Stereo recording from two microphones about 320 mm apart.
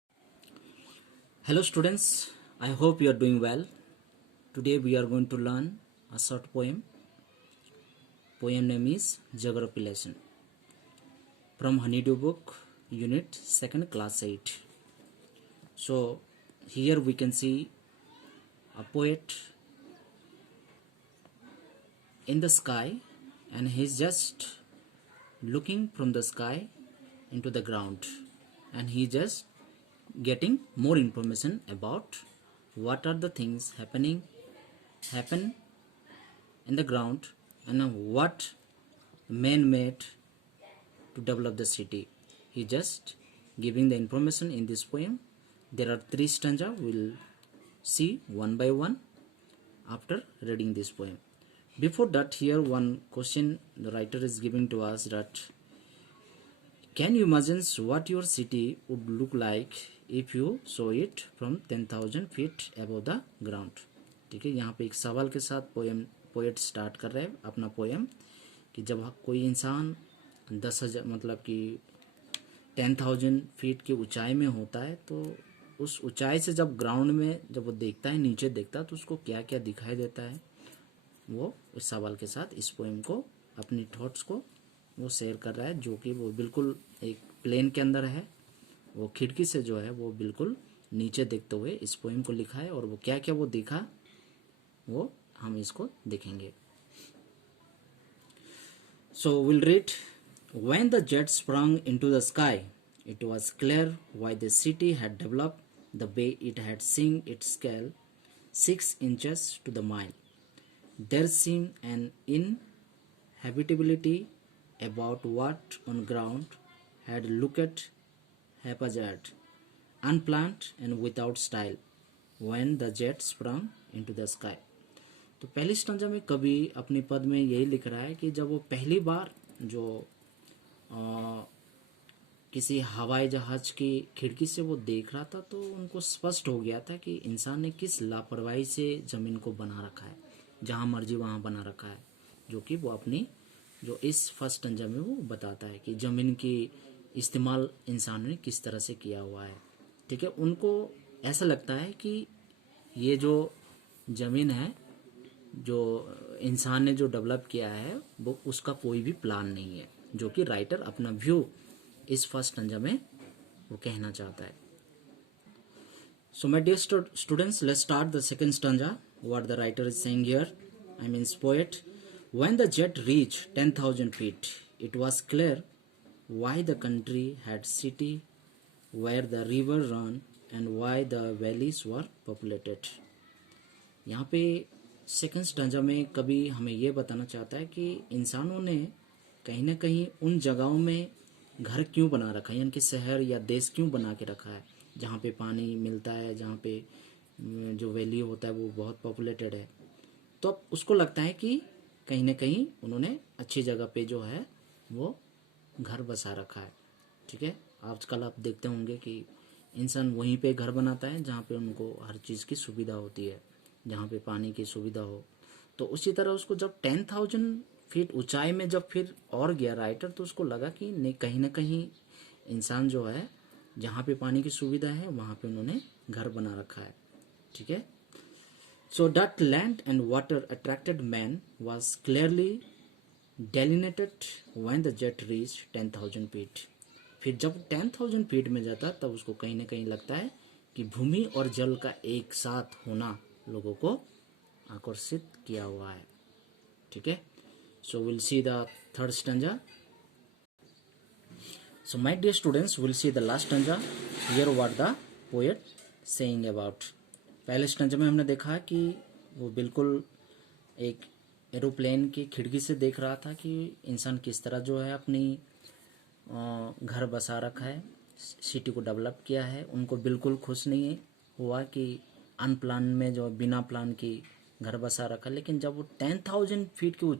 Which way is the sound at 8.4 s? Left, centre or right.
Centre.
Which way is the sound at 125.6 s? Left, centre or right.
Centre.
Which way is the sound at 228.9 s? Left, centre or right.
Centre.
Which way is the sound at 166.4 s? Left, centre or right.
Centre.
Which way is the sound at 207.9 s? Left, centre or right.
Centre.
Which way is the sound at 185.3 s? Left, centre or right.
Centre.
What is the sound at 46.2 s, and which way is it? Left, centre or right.
Speech, centre.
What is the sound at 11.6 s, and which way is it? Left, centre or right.
Speech, centre.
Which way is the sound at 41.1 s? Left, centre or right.
Centre.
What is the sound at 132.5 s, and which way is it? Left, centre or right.
Speech, centre.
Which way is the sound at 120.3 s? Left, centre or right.
Centre.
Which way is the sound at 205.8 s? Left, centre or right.
Centre.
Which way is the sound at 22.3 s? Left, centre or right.
Centre.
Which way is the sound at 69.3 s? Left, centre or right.
Centre.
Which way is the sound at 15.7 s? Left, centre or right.
Centre.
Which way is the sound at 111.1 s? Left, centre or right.
Centre.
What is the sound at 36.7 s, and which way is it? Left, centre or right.
Speech, centre.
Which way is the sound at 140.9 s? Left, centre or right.
Centre.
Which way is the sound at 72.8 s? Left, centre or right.
Centre.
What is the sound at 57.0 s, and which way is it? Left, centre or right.
Speech, centre.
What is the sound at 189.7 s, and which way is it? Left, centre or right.
Speech, centre.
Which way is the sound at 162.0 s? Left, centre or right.
Centre.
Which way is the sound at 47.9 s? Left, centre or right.
Centre.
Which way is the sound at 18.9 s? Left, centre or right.
Centre.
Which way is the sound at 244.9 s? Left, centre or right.
Centre.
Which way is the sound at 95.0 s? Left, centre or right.
Centre.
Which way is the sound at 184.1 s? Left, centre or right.
Centre.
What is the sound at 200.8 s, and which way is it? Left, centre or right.
Speech, centre.